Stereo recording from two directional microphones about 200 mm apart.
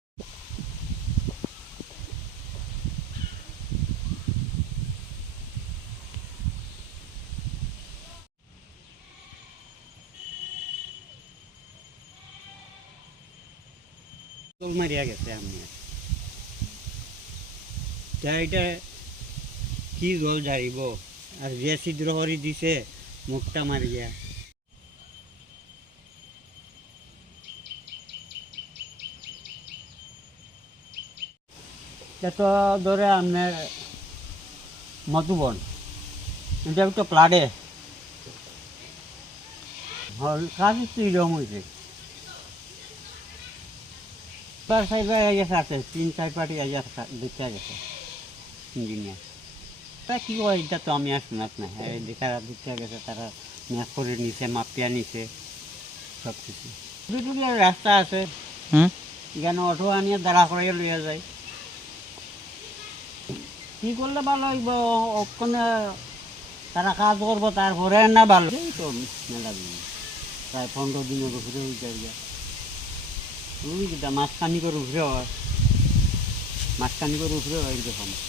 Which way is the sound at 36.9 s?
20° right (ahead or behind).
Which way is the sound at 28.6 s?
50° right (ahead or behind).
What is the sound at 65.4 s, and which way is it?
Speech, 5° left (ahead or behind).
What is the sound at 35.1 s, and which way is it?
Speech, 15° right (ahead or behind).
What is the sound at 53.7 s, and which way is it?
Speech, 25° right (ahead or behind).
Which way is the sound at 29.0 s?
55° right (ahead or behind).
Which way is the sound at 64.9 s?
10° right (ahead or behind).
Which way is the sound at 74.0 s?
25° right (ahead or behind).